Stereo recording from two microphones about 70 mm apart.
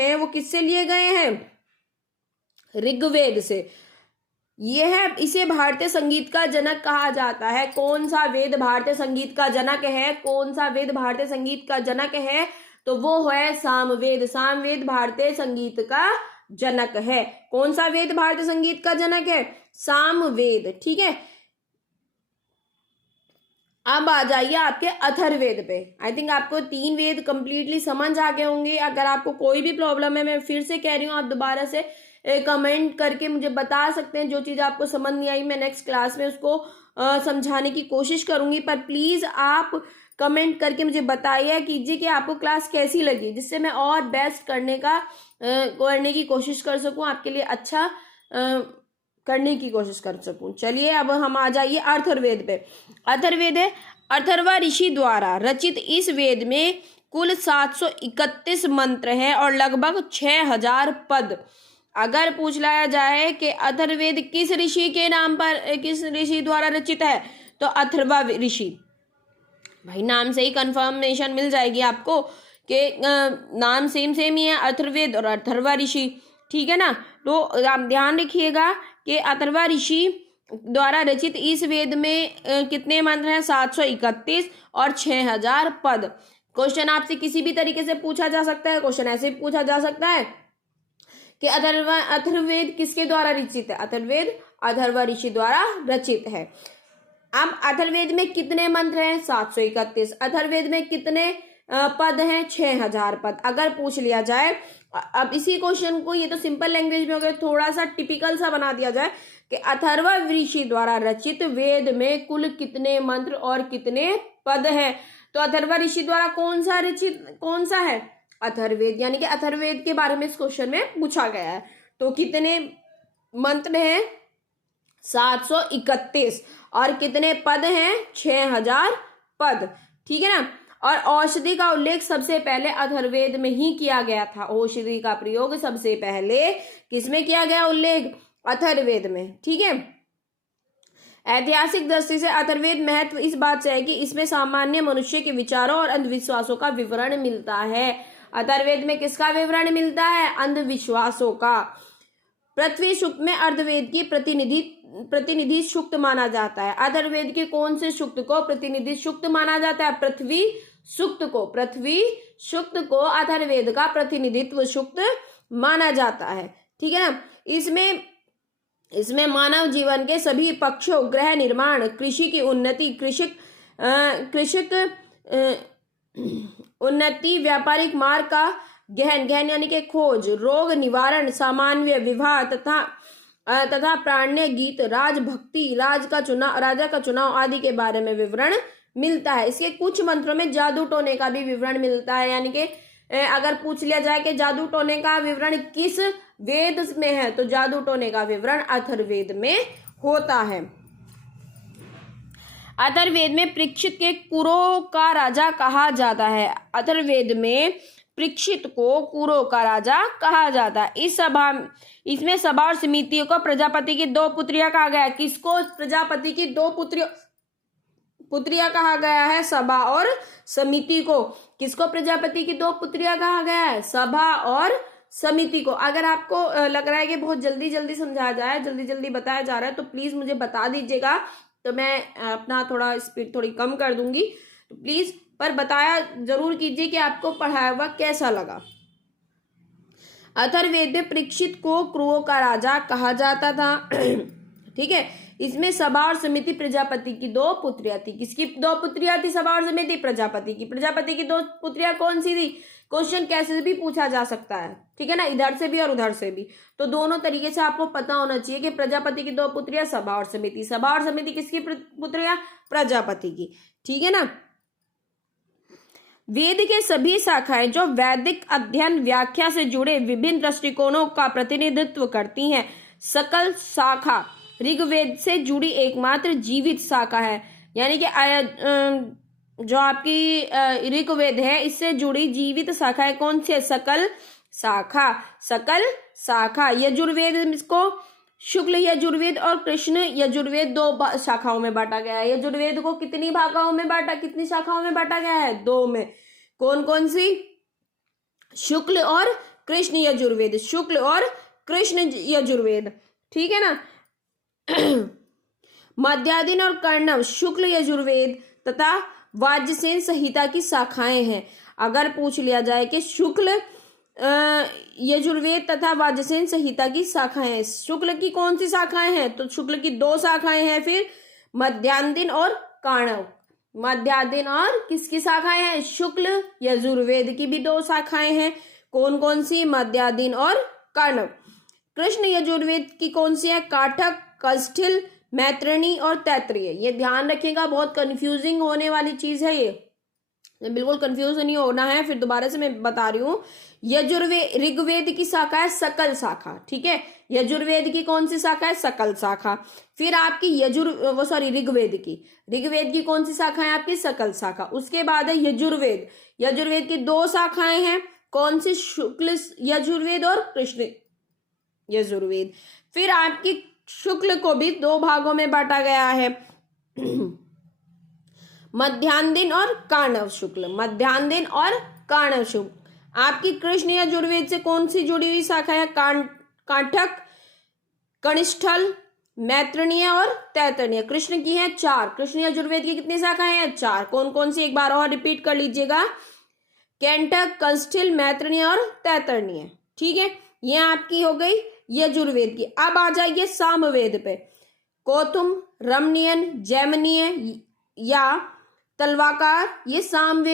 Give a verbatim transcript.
हैं वो किससे लिए गए हैं? ऋग्वेद से। यह इसे भारतीय संगीत का जनक कहा जाता है। कौन सा वेद भारतीय संगीत का जनक है? कौन सा वेद भारतीय संगीत का जनक है? तो वो है सामवेद। सामवेद भारतीय संगीत का जनक है। कौन सा वेद भारतीय संगीत का जनक है? सामवेद। ठीक है, अब आ जाइए आपके अथर्ववेद पे। आई थिंक आपको तीन वेद कंप्लीटली समझ आ गए होंगे। अगर आपको कोई भी प्रॉब्लम है, मैं फिर से कह रही हूँ, आप दोबारा से कमेंट करके मुझे बता सकते हैं। जो चीज़ आपको समझ नहीं आई मैं नेक्स्ट क्लास में उसको आ, समझाने की कोशिश करूंगी, पर प्लीज़ आप कमेंट करके मुझे बताइए कीजिए कि आपको क्लास कैसी लगी, जिससे मैं और बेस्ट करने का आ, करने की कोशिश कर सकूं, आपके लिए अच्छा आ, करने की कोशिश कर सकूं। चलिए अब हम आ जाइए अथर्ववेद पे। अथर्ववेद है अथर्वा ऋषि द्वारा रचित। इस वेद में कुल सात सौ इकतीस मंत्र हैं और लगभग छह हजार पद। अगर पूछ लाया जाए कि अथर्ववेद किस ऋषि के नाम पर, किस ऋषि द्वारा रचित है, तो अथर्वा ऋषि। भाई नाम से ही कंफर्मेशन मिल जाएगी आपको कि नाम सेम सेम ही है, अथर्ववेद और अथर्वा ऋषि। ठीक है ना, तो आप ध्यान रखिएगा कि अथर्वा ऋषि द्वारा रचित इस वेद में कितने मंत्र हैं? सात सौ इकतीस और छह हजार पद। क्वेश्चन आपसे किसी भी तरीके से पूछा जा सकता है। क्वेश्चन ऐसे पूछा जा सकता है कि अथर्वा अथर्ववेद किसके द्वारा रचित है? अथर्ववेद अथर्वा ऋषि द्वारा रचित है। अब अथर्ववेद में कितने मंत्र हैं? सात सौ इकतीस। अथर्ववेद में कितने पद हैं? छह हजार पद। अगर पूछ लिया जाए, अब इसी क्वेश्चन को, ये तो सिंपल लैंग्वेज में हो गया, थोड़ा सा टिपिकल सा बना दिया जाए कि अथर्वा ऋषि द्वारा रचित वेद में कुल कितने मंत्र और कितने पद हैं। तो अथर्वा ऋषि द्वारा कौन सा रचित कौन सा है? अथर्ववेद। यानी कि अथर्ववेद के बारे में इस क्वेश्चन में पूछा गया है। तो कितने मंत्र हैं? सात सौ इकतीस। और कितने पद हैं? छह हजार पद। ठीक है ना। और औषधि का उल्लेख सबसे पहले अथर्ववेद में ही किया गया था। औषधि का प्रयोग सबसे पहले किसमें किया गया? उल्लेख अथर्ववेद में। ठीक है। ऐतिहासिक दृष्टि से अथर्ववेद महत्व इस बात से है कि इसमें सामान्य मनुष्य के विचारों और अंधविश्वासों का विवरण मिलता है। अथर्ववेद में किसका विवरण मिलता है? अंधविश्वासों का। पृथ्वी सूक्त में अथर्ववेद की प्रतिनिधि प्रतिनिधि सूक्त माना जाता है। अथर्ववेद के कौन से सूक्त को प्रतिनिधि सूक्त माना जाता है? पृथ्वी सूक्त को। पृथ्वी सूक्त को अथर्ववेद का प्रतिनिधित्व सूक्त माना जाता है। ठीक है ना। इसमें इसमें मानव जीवन के सभी पक्षों, गृह निर्माण, कृषि की उन्नति, कृषक कृषक उन्नति, व्यापारिक मार्ग का गहन गहन यानी कि खोज, रोग निवारण, सामान्य विवाह तथा तथा प्राण्य गीत, राजभक्ति, राज का चुनाव राजा का चुनाव आदि के बारे में विवरण मिलता है। इसके कुछ मंत्रों में जादू टोने का भी विवरण मिलता है। यानी कि अगर पूछ लिया जाए कि जादू टोने का विवरण किस वेद में है, तो जादू टोने का विवरण अथर्ववेद में होता है। अथर्ववेद में परीक्षित के कुरों का राजा कहा जाता है। अथर्ववेद में परीक्षित को कुरों का राजा कहा जाता है। इस सभा इसमें सभा और समितियों को प्रजापति की दो पुत्रियां कहा गया। किसको? प्रजापति की दो पुत्रियों पुत्रियां कहा गया है सभा और समिति को। किसको प्रजापति की दो पुत्रियां कहा गया है? सभा और समिति को। अगर आपको लग रहा है कि बहुत जल्दी जल्दी समझाया जाए, जल्दी जल्दी बताया जा रहा है, तो प्लीज मुझे बता दीजिएगा, तो मैं अपना थोड़ा स्पीड थोड़ी कम कर दूंगी। तो प्लीज पर बताया जरूर कीजिए कि आपको पढ़ाया हुआ कैसा लगा। अथर्ववेद में परीक्षित को क्रुओं का राजा कहा जाता था। ठीक है, इसमें सभा और समिति प्रजापति की दो पुत्रियां थी। किसकी दो पुत्रियां थी? सभा और समिति, प्रजापति की। प्रजापति की दो पुत्रियां कौन सी थी? क्वेश्चन कैसे भी पूछा जा सकता है, ठीक है ना, इधर से भी और उधर से भी। तो दोनों तरीके से आपको पता होना चाहिए कि प्रजापति की दो पुत्रियां सभा और समिति। सभा और समिति किसकी पुत्रियां? प्रजापति की। ठीक है ना। वेद के सभी शाखाएं जो वैदिक अध्ययन व्याख्या से जुड़े विभिन्न दृष्टिकोणों का प्रतिनिधित्व करती हैं। सकल शाखा ऋग्वेद से जुड़ी एकमात्र जीवित शाखा है, यानी कि जो आपकी ऋग्वेद है इससे जुड़ी जीवित शाखा है कौन सी? सकल शाखा। सकल शाखा। यजुर्वेद इसको शुक्ल यजुर्वेद और कृष्ण यजुर्वेद दो शाखाओं में बांटा गया है। यजुर्वेद को कितनी भागों में बांटा कितनी शाखाओं में बांटा गया है? दो में। कौन कौन सी? शुक्ल और कृष्ण यजुर्वेद। शुक्ल और कृष्ण यजुर्वेद। ठीक है ना। मध्यादिन और कर्णव शुक्ल यजुर्वेद तथा वाजसेन संहिता की शाखाएं हैं। अगर पूछ लिया जाए कि शुक्ल यजुर्वेद तथा वाजसेन संहिता की शाखाएं हैं, शुक्ल की कौन सी शाखाएं हैं? तो शुक्ल की दो शाखाएं हैं। फिर मध्यादिन और कर्णव। मध्यादिन और किसकी शाखाएं हैं? शुक्ल यजुर्वेद की भी दो शाखाएं हैं। कौन कौन सी? मध्यादिन और कर्णव। कृष्ण यजुर्वेद की कौन सी है? काठक, कष्ठिल, मैत्रिणी और तैत्तिरीय। ये ध्यान रखिएगा, बहुत कंफ्यूजिंग होने वाली चीज है ये, बिल्कुल कंफ्यूज नहीं होना है। फिर दोबारा से मैं बता रही हूँ। यजुर्वेद ऋग्वेद की शाखा है सकल शाखा। ठीक है, यजुर्वेद की कौन सी शाखा है? सकल शाखा। फिर आपकी यजुर वो सॉरी ऋग्वेद की ऋग्वेद की कौन सी शाखा है? आपकी सकल शाखा। उसके बाद है यजुर्वेद। यजुर्वेद की दो शाखाएं हैं। कौन सी? शुक्ल यजुर्वेद और कृष्ण यजुर्वेद। फिर आपकी शुक्ल को भी दो भागों में बांटा गया है, मध्यादिन और कर्णव शुक्ल। मध्यादिन और कर्णव शुक्ल। आपकी कृष्ण यजुर्वेद से कौन सी जुड़ी हुई शाखा है? काठक, कनिष्ठल, मैत्रिणीय और तैत्तिरीय। कृष्ण की है चार। कृष्ण यजुर्वेद की कितनी शाखाएं हैं? चार। कौन कौन सी? एक बार और रिपीट कर लीजिएगा। कैंटक, कनिष्ठल, मैत्रिणीय और तैत्तिरीय। ठीक है, ये आपकी हो गई यजुर्वेद की। अब आ जाइए सामवेद पे। कौतुम, रमणीयन, जैमिनीय या तलवाकार, ये सामवेद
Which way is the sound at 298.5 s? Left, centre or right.
Left.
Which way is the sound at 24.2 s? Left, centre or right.
Left.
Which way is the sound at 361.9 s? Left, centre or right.
Left.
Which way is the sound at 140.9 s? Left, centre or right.
Left.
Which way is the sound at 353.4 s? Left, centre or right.
Left.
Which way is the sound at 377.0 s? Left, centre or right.
Left.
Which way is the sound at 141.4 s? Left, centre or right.
Left.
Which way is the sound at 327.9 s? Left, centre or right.
Left.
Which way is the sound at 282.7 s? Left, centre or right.
Left.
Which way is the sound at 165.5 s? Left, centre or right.
Left.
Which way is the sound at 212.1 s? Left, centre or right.
Centre.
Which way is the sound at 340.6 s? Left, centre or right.
Left.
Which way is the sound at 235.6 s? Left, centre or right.
Left.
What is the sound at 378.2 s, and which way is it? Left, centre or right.
A woman's voice, left.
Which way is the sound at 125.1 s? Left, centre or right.
Left.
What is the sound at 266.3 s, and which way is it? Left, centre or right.
A woman's voice, left.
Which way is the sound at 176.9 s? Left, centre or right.
Left.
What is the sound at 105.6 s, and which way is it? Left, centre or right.
A woman's voice, left.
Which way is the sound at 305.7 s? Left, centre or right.
Left.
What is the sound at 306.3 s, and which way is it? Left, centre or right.
A woman's voice, left.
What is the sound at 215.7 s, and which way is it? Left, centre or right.
A woman's voice, left.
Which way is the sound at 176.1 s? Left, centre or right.
Left.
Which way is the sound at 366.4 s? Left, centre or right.
Left.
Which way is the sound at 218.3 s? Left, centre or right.
Left.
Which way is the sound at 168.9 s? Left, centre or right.
Left.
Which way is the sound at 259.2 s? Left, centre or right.
Left.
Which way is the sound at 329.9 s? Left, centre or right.
Left.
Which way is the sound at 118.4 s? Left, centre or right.
Left.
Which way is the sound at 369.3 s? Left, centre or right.
Left.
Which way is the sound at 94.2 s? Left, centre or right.
Left.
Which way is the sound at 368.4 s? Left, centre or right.
Left.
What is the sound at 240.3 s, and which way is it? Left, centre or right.
A woman's voice, left.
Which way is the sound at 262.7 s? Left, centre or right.
Left.